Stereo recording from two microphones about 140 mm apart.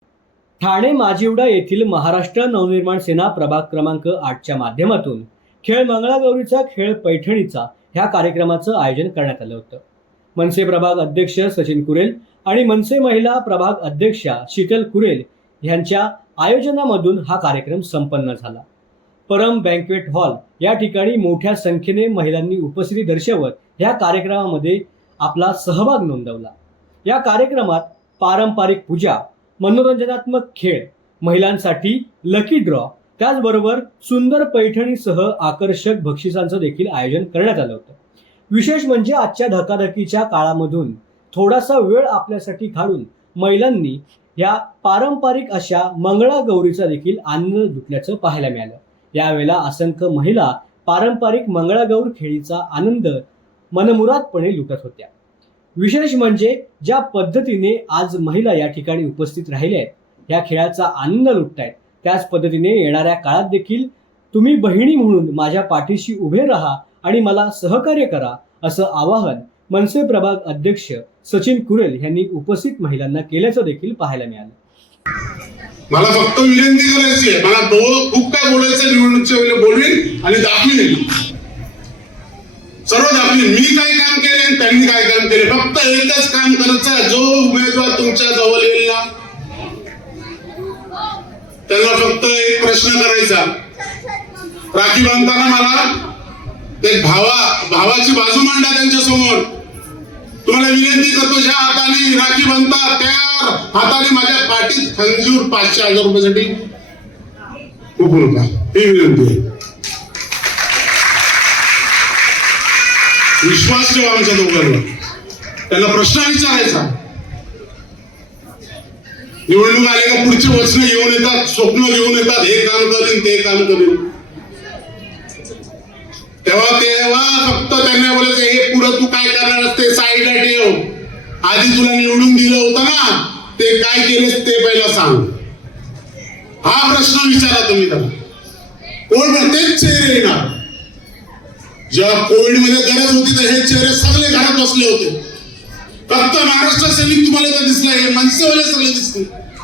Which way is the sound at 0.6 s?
40° right (ahead or behind).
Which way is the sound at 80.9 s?
50° left (ahead or behind).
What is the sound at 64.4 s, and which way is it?
Speech, 40° right (ahead or behind).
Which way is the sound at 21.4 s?
40° right (ahead or behind).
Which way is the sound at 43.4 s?
40° right (ahead or behind).